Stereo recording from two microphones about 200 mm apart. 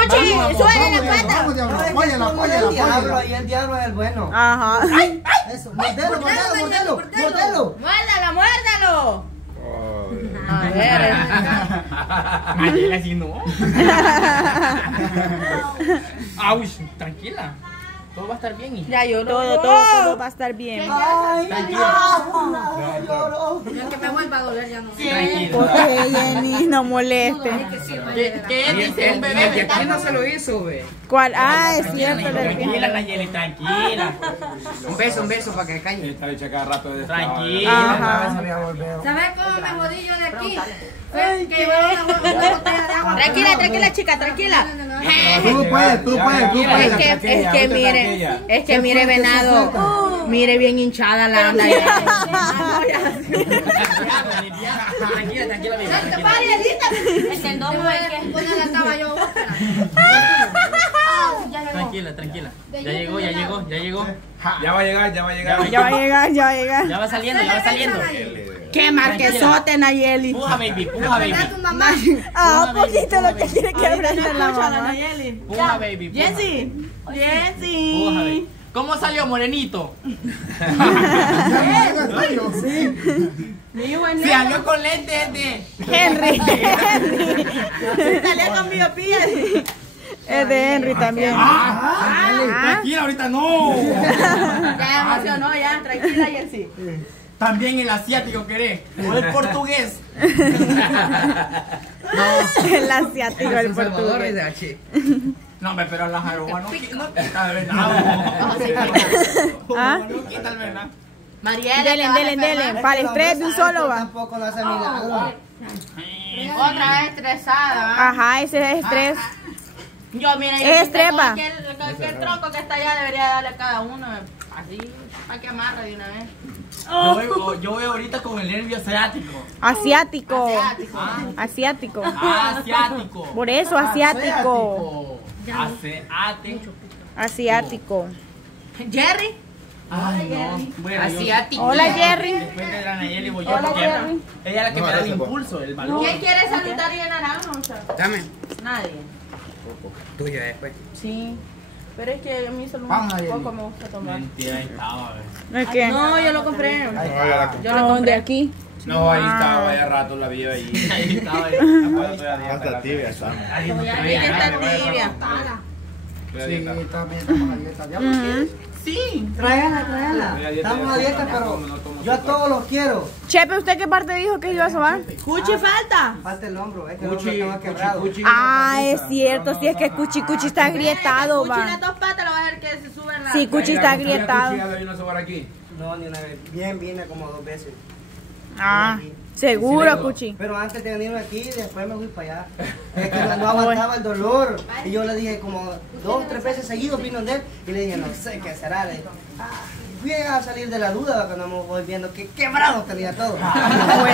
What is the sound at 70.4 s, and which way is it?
A man's voice, centre (ahead or behind).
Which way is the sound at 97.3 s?
15° left (ahead or behind).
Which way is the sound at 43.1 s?
45° left (ahead or behind).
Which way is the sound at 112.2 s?
5° right (ahead or behind).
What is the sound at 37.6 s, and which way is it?
A woman's voice, 5° left (ahead or behind).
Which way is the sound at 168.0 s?
Centre (ahead or behind).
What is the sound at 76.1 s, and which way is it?
A woman's voice, 65° right (ahead or behind).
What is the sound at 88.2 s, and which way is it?
A woman's voice, 65° right (ahead or behind).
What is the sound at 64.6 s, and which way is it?
Speech, 40° left (ahead or behind).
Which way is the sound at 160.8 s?
Centre (ahead or behind).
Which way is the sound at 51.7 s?
5° left (ahead or behind).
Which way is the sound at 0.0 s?
45° left (ahead or behind).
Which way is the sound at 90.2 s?
Centre (ahead or behind).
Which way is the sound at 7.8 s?
50° left (ahead or behind).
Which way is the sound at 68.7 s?
60° right (ahead or behind).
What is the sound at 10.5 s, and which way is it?
Speech, 50° left (ahead or behind).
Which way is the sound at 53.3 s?
30° left (ahead or behind).